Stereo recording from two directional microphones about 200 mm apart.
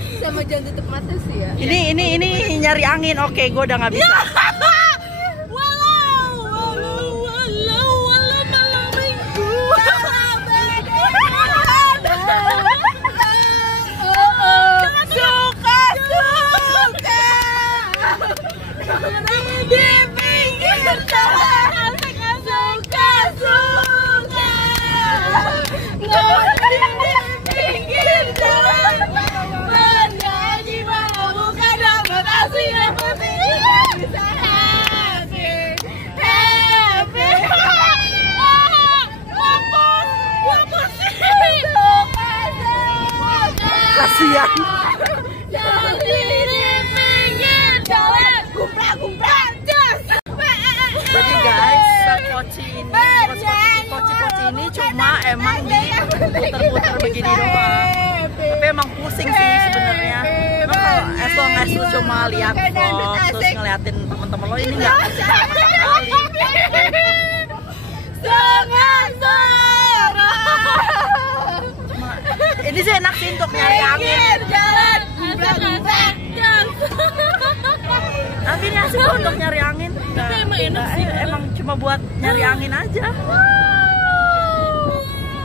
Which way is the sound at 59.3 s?
50° left (ahead or behind).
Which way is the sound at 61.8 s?
45° left (ahead or behind).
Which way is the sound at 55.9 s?
50° left (ahead or behind).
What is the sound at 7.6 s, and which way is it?
Child singing, 60° right (ahead or behind).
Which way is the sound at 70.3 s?
5° right (ahead or behind).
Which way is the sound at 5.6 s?
15° right (ahead or behind).